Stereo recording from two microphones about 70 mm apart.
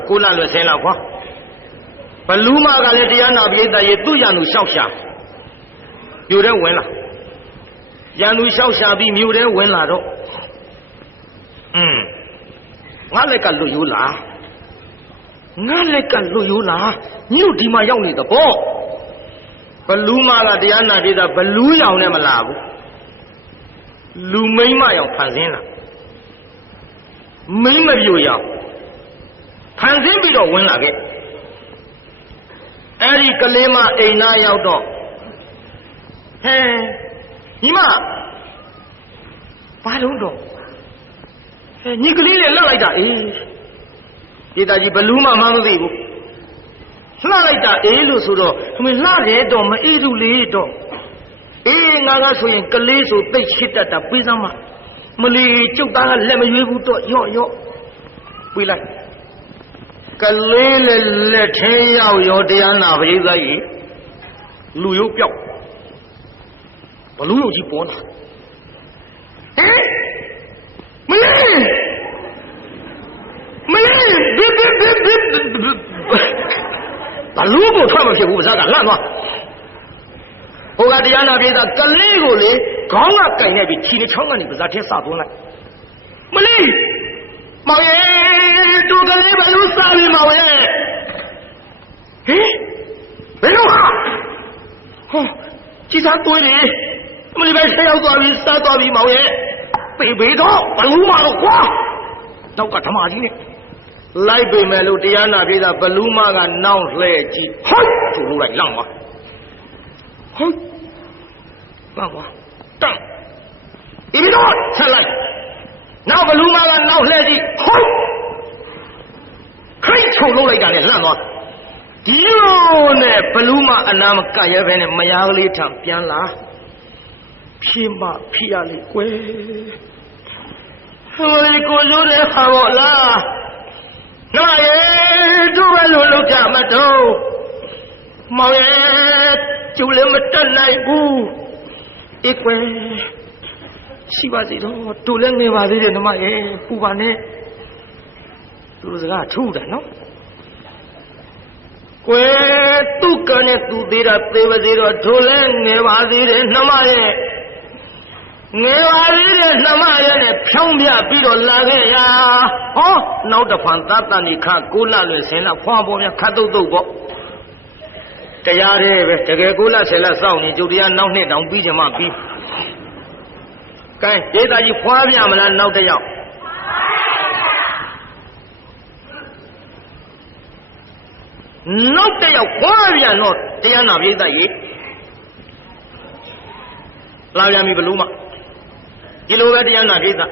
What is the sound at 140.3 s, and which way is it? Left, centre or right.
A man's voice, left.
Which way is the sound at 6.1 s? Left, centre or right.
Left.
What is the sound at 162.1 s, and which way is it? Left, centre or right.
A man's voice, left.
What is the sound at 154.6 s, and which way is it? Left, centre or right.
A man's voice, left.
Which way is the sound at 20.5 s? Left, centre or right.
Left.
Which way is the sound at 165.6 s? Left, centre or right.
Left.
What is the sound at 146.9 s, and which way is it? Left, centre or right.
A man's voice, left.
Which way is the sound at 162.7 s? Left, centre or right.
Left.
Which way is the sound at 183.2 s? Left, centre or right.
Left.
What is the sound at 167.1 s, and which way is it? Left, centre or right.
Train, left.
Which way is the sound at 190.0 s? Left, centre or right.
Left.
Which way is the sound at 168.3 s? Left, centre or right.
Left.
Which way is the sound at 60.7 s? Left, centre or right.
Left.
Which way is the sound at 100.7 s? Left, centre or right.
Left.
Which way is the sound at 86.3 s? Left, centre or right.
Left.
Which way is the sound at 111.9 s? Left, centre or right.
Left.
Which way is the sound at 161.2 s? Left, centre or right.
Left.